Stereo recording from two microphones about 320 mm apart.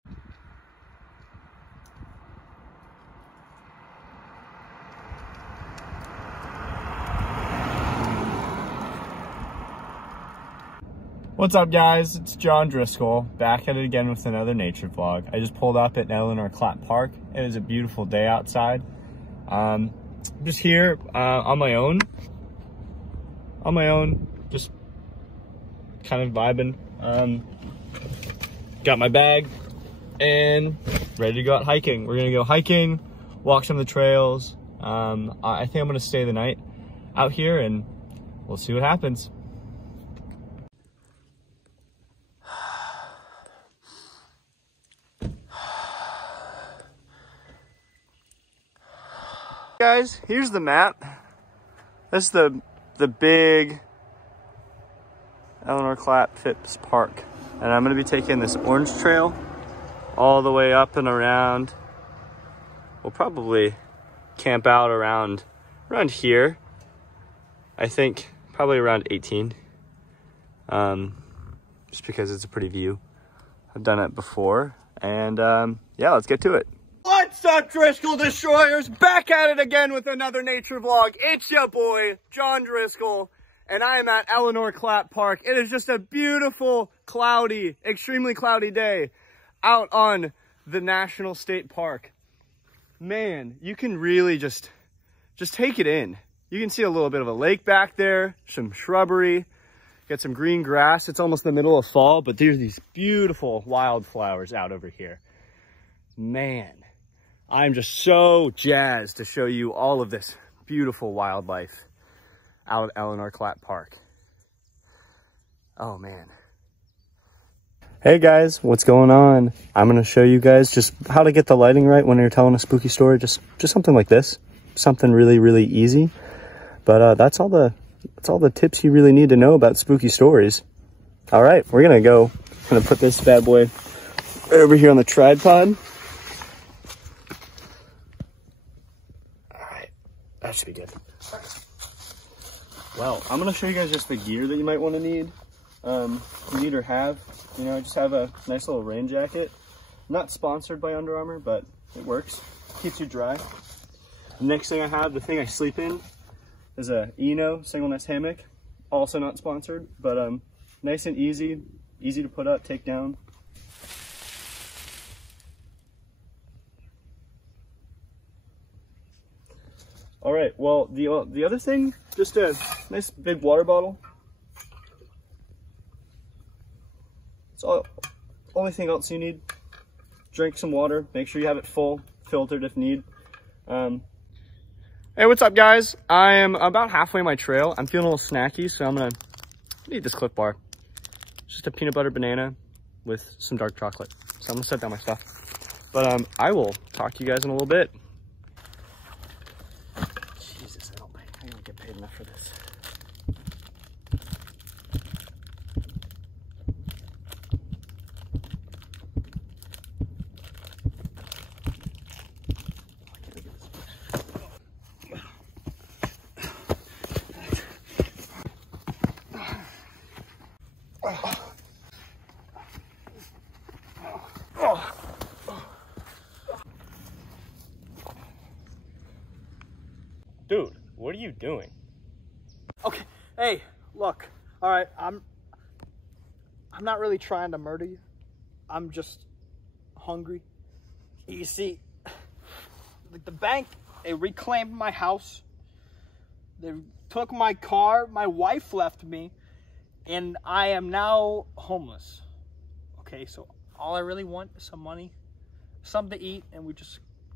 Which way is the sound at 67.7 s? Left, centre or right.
Centre.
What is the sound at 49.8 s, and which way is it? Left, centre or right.
Speech, centre.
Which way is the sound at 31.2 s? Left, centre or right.
Centre.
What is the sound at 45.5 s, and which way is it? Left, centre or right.
Gasp, centre.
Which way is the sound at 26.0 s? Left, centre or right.
Centre.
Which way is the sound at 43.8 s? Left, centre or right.
Centre.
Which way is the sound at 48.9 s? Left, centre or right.
Centre.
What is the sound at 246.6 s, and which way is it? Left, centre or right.
Speech, centre.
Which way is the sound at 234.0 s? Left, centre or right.
Centre.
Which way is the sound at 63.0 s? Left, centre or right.
Centre.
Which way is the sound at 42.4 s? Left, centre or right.
Centre.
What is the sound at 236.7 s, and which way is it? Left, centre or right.
Speech, centre.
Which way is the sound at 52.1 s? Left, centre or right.
Centre.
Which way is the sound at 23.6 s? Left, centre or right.
Centre.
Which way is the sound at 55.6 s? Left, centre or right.
Centre.